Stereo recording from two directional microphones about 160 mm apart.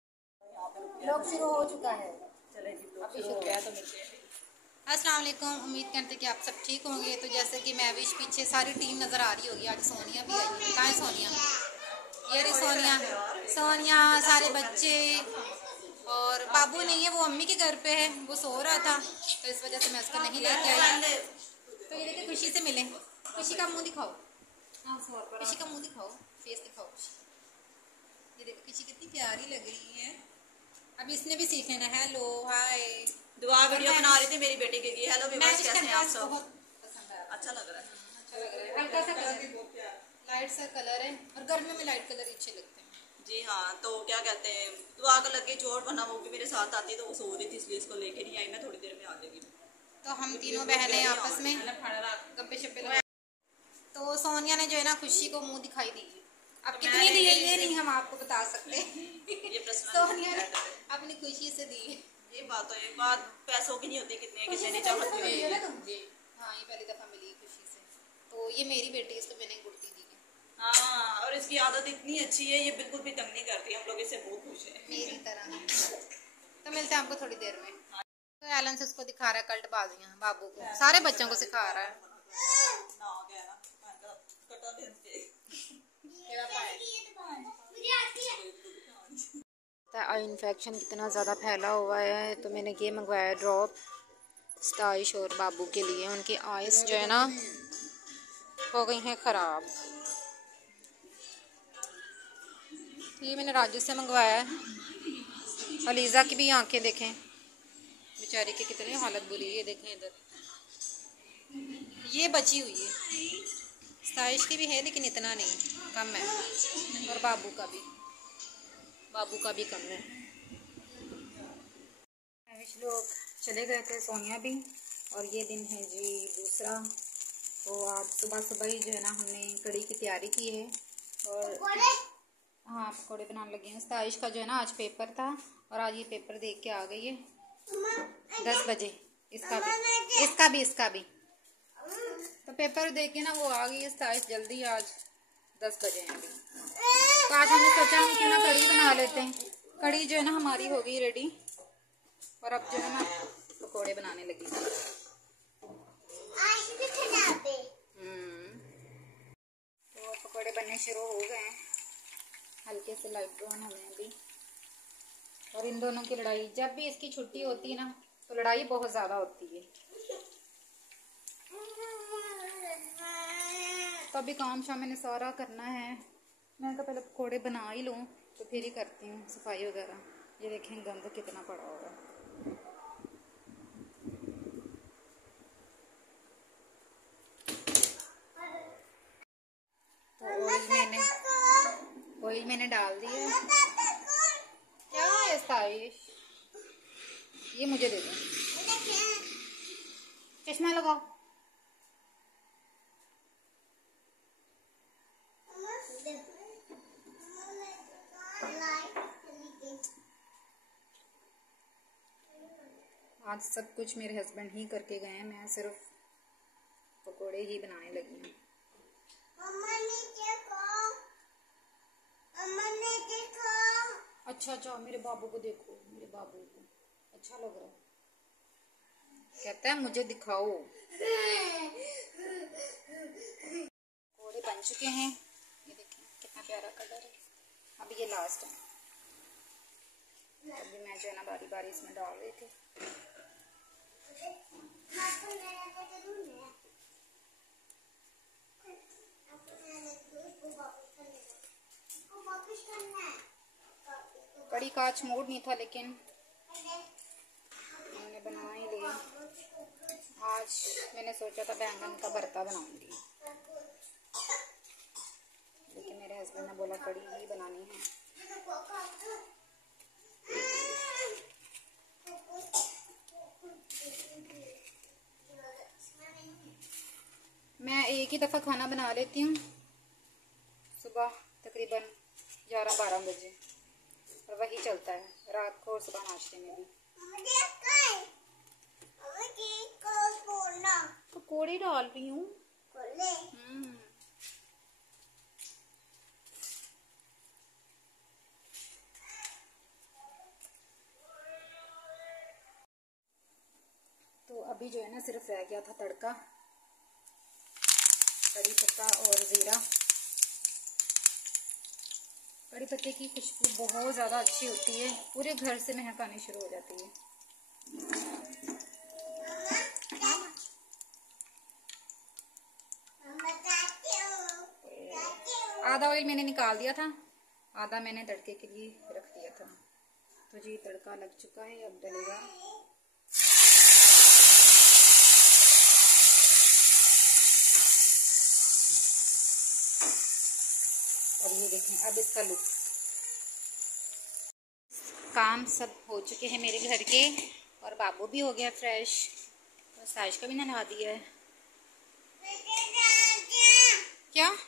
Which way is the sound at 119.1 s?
Centre (ahead or behind).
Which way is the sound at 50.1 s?
Centre (ahead or behind).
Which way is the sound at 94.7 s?
Centre (ahead or behind).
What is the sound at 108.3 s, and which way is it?
Speech, centre (ahead or behind).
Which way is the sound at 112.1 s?
Centre (ahead or behind).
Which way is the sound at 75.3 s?
5° left (ahead or behind).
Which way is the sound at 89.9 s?
5° left (ahead or behind).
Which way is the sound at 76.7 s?
5° left (ahead or behind).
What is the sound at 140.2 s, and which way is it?
Speech, 10° left (ahead or behind).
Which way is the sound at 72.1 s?
60° right (ahead or behind).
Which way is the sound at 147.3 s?
Centre (ahead or behind).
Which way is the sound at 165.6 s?
25° right (ahead or behind).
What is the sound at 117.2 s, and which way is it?
A woman's voice, centre (ahead or behind).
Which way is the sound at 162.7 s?
Centre (ahead or behind).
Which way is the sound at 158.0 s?
Centre (ahead or behind).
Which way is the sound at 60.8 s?
25° left (ahead or behind).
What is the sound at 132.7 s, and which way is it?
A woman's voice, 5° right (ahead or behind).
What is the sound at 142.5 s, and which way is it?
A woman's voice, 5° left (ahead or behind).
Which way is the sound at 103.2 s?
15° right (ahead or behind).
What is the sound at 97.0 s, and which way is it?
A woman's voice, centre (ahead or behind).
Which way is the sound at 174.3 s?
Centre (ahead or behind).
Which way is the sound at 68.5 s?
15° left (ahead or behind).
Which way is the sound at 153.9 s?
Centre (ahead or behind).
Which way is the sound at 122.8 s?
5° right (ahead or behind).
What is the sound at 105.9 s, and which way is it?
Speech, 10° right (ahead or behind).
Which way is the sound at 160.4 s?
Centre (ahead or behind).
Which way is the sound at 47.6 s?
15° right (ahead or behind).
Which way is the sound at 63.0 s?
40° right (ahead or behind).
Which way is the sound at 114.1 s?
Centre (ahead or behind).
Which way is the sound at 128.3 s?
15° left (ahead or behind).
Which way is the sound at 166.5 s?
15° right (ahead or behind).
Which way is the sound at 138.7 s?
5° left (ahead or behind).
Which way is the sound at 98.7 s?
5° right (ahead or behind).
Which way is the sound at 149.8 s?
Centre (ahead or behind).